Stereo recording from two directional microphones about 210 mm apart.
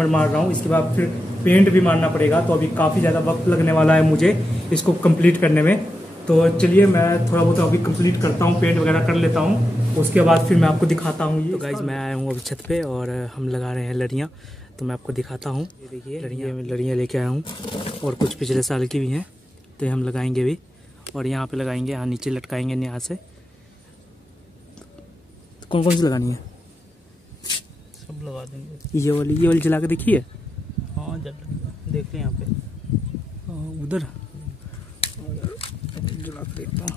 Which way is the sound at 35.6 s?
25° left (ahead or behind).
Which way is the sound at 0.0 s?
5° left (ahead or behind).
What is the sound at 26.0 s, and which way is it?
Speech, 15° left (ahead or behind).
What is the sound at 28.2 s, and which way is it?
Speech, centre (ahead or behind).